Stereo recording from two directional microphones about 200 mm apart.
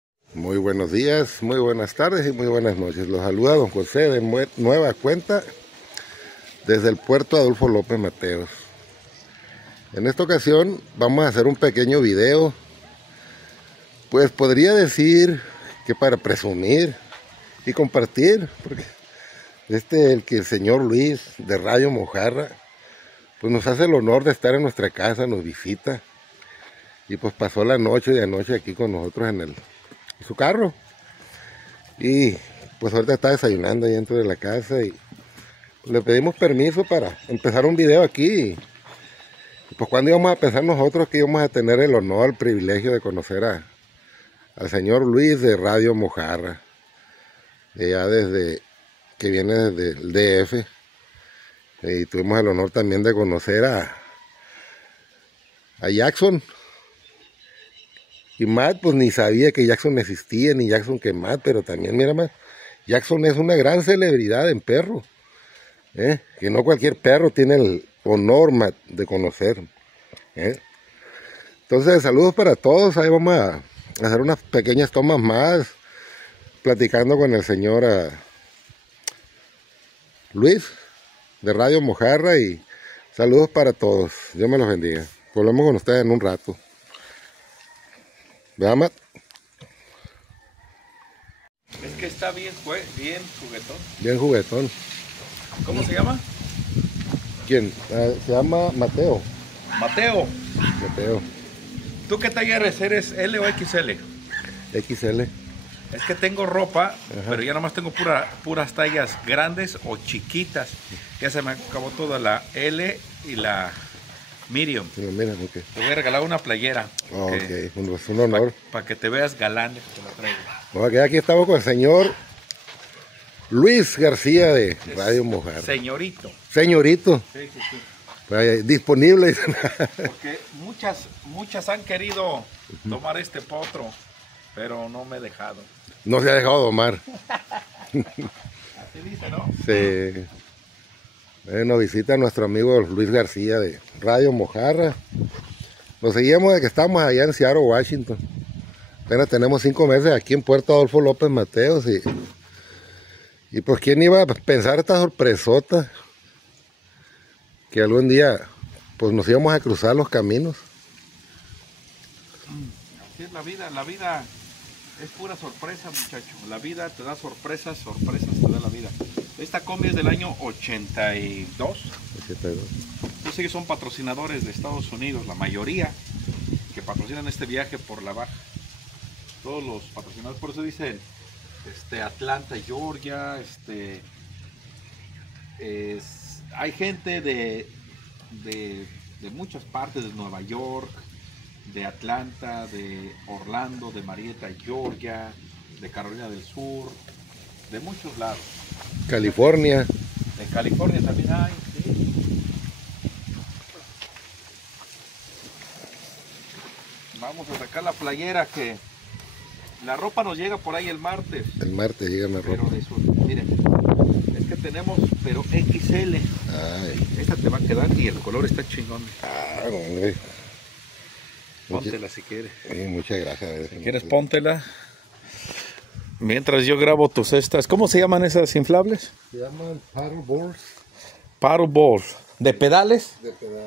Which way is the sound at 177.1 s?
Centre (ahead or behind).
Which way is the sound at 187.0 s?
10° right (ahead or behind).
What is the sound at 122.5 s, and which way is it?
Horse, 15° left (ahead or behind).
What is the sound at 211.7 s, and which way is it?
Speech, 25° left (ahead or behind).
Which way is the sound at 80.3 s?
25° left (ahead or behind).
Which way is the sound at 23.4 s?
10° left (ahead or behind).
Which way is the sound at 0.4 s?
Centre (ahead or behind).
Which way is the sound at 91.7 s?
Centre (ahead or behind).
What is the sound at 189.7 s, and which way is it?
Speech, 20° right (ahead or behind).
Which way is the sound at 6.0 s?
15° left (ahead or behind).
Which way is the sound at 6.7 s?
15° left (ahead or behind).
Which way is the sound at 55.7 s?
20° left (ahead or behind).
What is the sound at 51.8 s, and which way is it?
Speech, 15° left (ahead or behind).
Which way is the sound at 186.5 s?
10° right (ahead or behind).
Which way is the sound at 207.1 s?
10° left (ahead or behind).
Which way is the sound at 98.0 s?
20° left (ahead or behind).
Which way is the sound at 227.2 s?
25° right (ahead or behind).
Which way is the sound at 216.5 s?
25° left (ahead or behind).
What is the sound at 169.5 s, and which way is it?
Speech, 5° left (ahead or behind).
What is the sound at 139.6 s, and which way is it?
Speech, 5° left (ahead or behind).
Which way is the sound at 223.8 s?
50° left (ahead or behind).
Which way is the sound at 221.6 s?
15° left (ahead or behind).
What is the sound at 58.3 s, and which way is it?
Speech, 10° left (ahead or behind).